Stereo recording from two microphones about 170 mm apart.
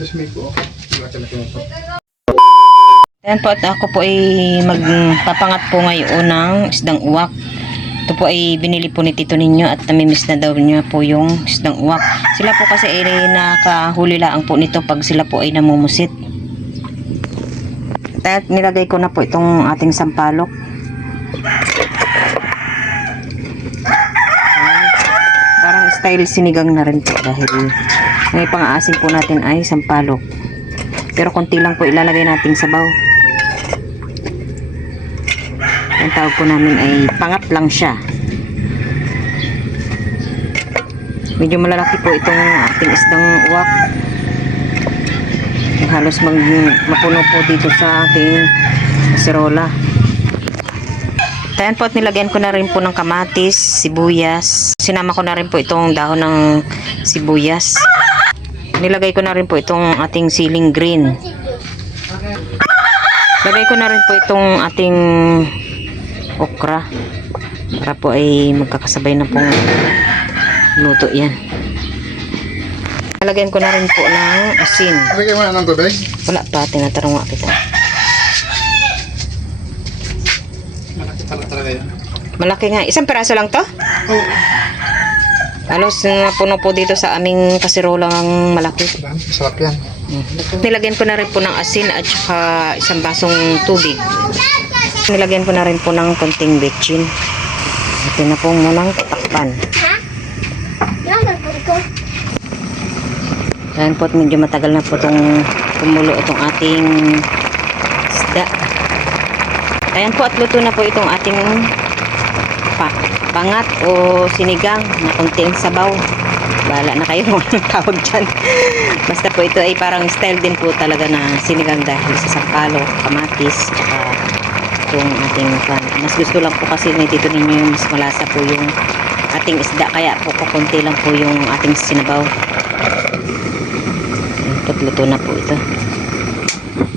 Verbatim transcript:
Ayan po, at ako po ay magpapangat po ngayon ng isdang uwak. Ito po ay binili po ni Tito Ninyo at namimiss na daw niya po yung isdang uwak. Sila po kasi ay nakahuli lang po nito pag sila po ay namumusit. At nilagay ko na po itong ating sampalok. Parang style sinigang na rin po dahil may pang-aasin po natin ay sampalok. Pero konti lang po ilalagay nating sabaw. Ang tawag po namin ay pangat lang siya. Medyo malalaki po itong ating isdang uwak. Halos mag mapuno po dito sa ating kaserola. Ayan po, at nilagyan ko na rin po ng kamatis, sibuyas. Sinama ko na rin po itong dahon ng sibuyas. Nilagay ko na rin po itong ating siling green. Lagay ko na rin po itong ating okra. Para po ay magkakasabay na pong luto yan. Nilagyan ko na rin po ng asin. Lagay mo na ng tubig? Wala pa, tinatarong nga kita. Malaki pala talaga yan. Malaki nga. Isang peraso lang to? Oo. Oh. Halos puno po dito sa aming kaserolang malaki. Sarap yan. Hmm. Nilagyan ko na rin po ng asin at saka isang basong tubig. Nilagyan ko na rin po ng konting betchin. Ito na po munang takpan. Ayan po, medyo matagal na po itong kumulo itong ating isda. Ayan po, at luto na po itong ating pa, pangat o sinigang na konting sabaw. Bahala na kayo kung tawag dyan. Basta po ito ay parang style din po talaga na sinigang dahil sa sampalok, kamatis, tsaka itong ating pan. Mas gusto lang po kasi may Tito Ninyo yung mas malasa po yung ating isda, kaya po kukunti lang po yung ating sinabaw. Luto na po ito.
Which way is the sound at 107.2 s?
20° left (ahead or behind).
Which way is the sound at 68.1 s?
10° left (ahead or behind).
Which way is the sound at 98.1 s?
5° left (ahead or behind).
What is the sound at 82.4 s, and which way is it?
Speech, 5° right (ahead or behind).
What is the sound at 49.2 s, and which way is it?
Speech, 5° left (ahead or behind).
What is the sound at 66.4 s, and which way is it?
Speech, centre (ahead or behind).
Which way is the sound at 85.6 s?
5° right (ahead or behind).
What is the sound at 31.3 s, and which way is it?
Speech, 10° left (ahead or behind).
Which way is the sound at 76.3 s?
10° right (ahead or behind).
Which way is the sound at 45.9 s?
10° left (ahead or behind).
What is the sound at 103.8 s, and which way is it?
Speech, 5° left (ahead or behind).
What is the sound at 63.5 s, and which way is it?
Speech, 5° left (ahead or behind).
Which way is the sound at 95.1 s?
5° left (ahead or behind).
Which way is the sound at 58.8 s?
Centre (ahead or behind).